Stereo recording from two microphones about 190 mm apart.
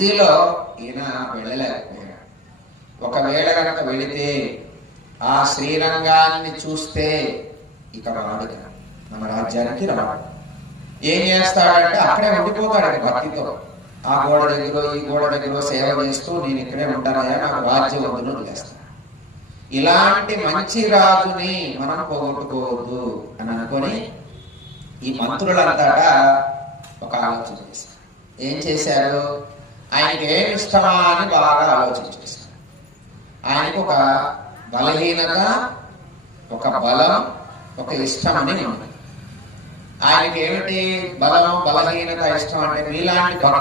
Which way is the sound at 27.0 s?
45° right (ahead or behind).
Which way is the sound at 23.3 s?
45° right (ahead or behind).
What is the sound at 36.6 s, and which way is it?
A man's voice, 45° right (ahead or behind).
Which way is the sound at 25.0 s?
40° right (ahead or behind).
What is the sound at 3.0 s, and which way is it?
A man's voice, 40° right (ahead or behind).